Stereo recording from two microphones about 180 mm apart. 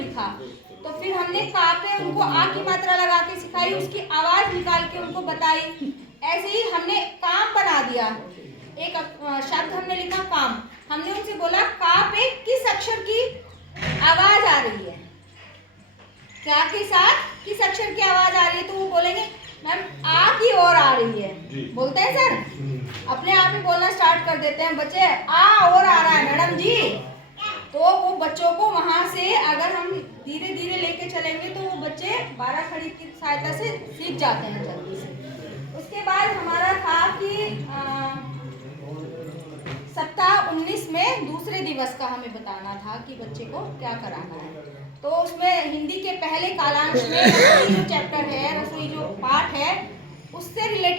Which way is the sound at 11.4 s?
30° left (ahead or behind).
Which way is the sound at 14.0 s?
25° left (ahead or behind).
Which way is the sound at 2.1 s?
25° left (ahead or behind).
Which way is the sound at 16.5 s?
30° left (ahead or behind).